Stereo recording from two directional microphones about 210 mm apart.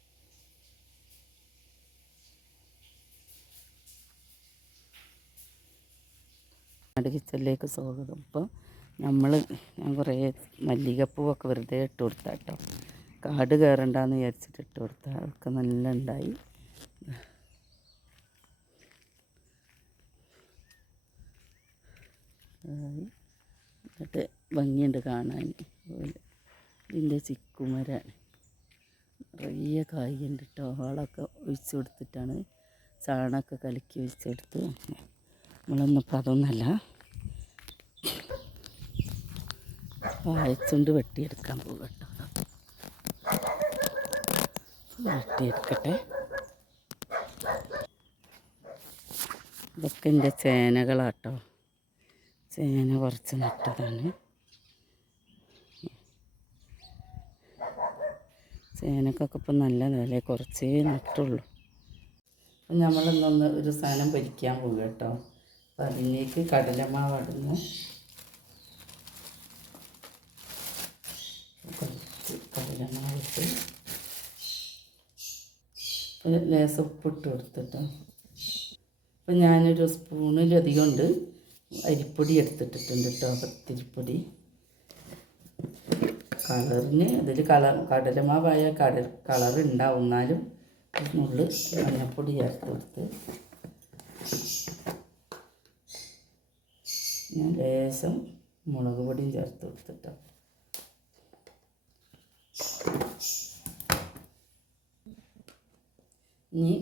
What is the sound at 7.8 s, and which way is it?
Speech, 20° right (ahead or behind).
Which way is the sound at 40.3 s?
5° left (ahead or behind).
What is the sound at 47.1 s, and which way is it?
Dog, 50° right (ahead or behind).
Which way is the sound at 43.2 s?
50° right (ahead or behind).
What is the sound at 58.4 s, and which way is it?
Speech, centre (ahead or behind).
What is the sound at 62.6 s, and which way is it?
A man's voice, 15° right (ahead or behind).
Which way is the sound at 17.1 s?
5° right (ahead or behind).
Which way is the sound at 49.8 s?
Centre (ahead or behind).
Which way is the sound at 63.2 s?
35° right (ahead or behind).